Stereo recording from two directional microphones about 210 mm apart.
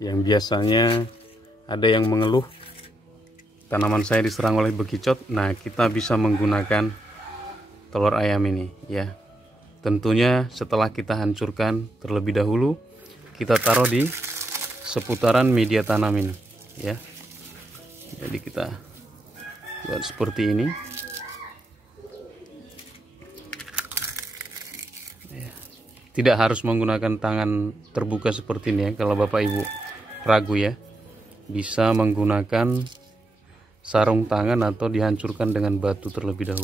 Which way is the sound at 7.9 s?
Centre (ahead or behind).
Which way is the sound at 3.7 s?
5° left (ahead or behind).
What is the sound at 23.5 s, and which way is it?
Typing, centre (ahead or behind).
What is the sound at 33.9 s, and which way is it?
Speech, 5° right (ahead or behind).